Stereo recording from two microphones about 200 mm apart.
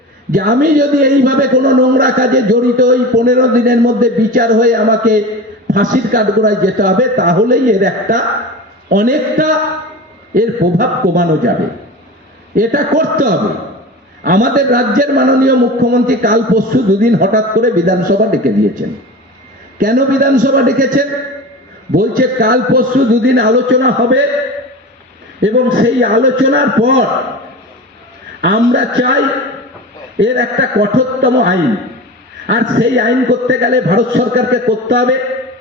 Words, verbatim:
যে আমি যদি এইভাবে কোনো নোংরা কাজে জড়িত হই, পনেরো দিনের মধ্যে বিচার হয়ে আমাকে ফাঁসির কাঠগড়ায় যেতে হবে, তাহলেই এর একটা অনেকটা এর প্রভাব কমানো যাবে। এটা করতে হবে। আমাদের রাজ্যের মাননীয় মুখ্যমন্ত্রী কাল পরশু দুদিন হঠাৎ করে বিধানসভা ডেকে দিয়েছেন। কেন বিধানসভা ডেকেছেন? বলছে কাল পরশু দুদিন আলোচনা হবে এবং সেই আলোচনার পর আমরা চাই এর একটা কঠোরতম আইন, আর সেই আইন করতে গেলে ভারত সরকারকে করতে হবে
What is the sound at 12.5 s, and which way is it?
A man's voice, 45° right (ahead or behind).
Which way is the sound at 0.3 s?
45° right (ahead or behind).